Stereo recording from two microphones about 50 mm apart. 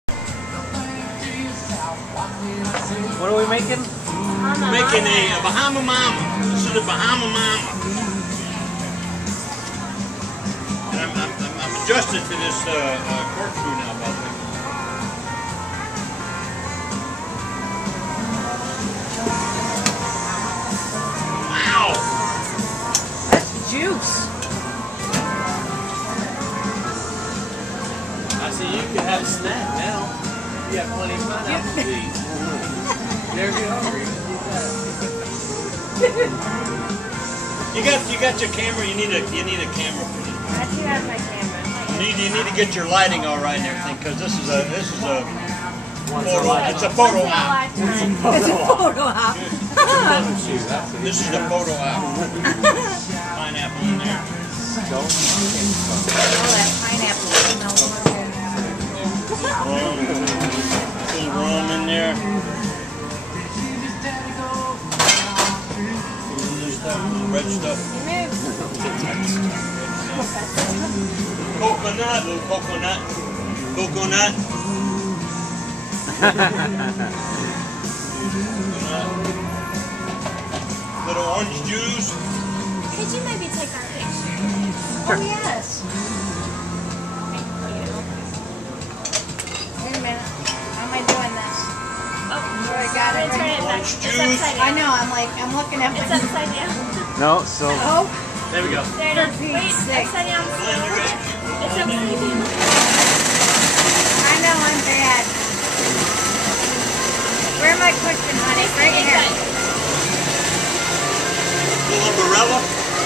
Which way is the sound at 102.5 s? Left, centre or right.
Centre.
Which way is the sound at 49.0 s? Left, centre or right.
Left.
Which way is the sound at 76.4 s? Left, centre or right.
Left.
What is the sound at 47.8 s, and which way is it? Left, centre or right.
A woman's voice, centre.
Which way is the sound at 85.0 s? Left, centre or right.
Left.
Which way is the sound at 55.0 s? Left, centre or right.
Centre.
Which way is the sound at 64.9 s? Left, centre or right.
Centre.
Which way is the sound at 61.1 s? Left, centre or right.
Centre.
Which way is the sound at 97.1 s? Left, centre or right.
Left.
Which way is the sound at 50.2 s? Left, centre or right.
Centre.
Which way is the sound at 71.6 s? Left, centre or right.
Centre.